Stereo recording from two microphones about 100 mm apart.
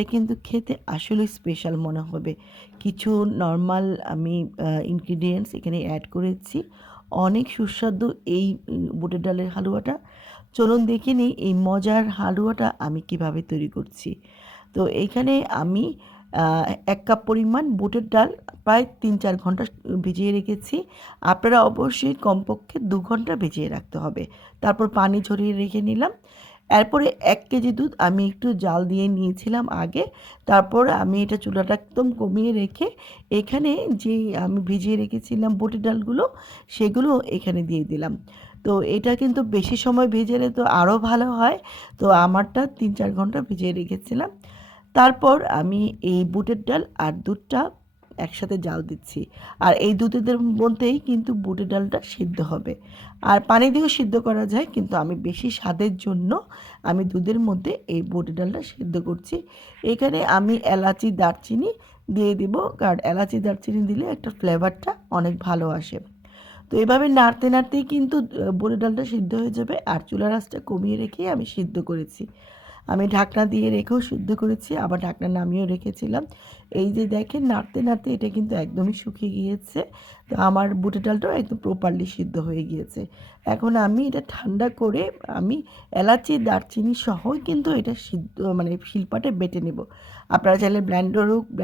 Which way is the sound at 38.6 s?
50° right (ahead or behind).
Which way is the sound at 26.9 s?
45° right (ahead or behind).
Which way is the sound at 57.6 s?
60° right (ahead or behind).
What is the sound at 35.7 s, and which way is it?
Speech, 55° right (ahead or behind).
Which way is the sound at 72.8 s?
55° right (ahead or behind).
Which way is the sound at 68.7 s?
50° right (ahead or behind).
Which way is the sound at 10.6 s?
40° right (ahead or behind).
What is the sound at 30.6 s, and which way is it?
Speech, 40° right (ahead or behind).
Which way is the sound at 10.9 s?
55° right (ahead or behind).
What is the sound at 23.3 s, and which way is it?
Speech, 50° right (ahead or behind).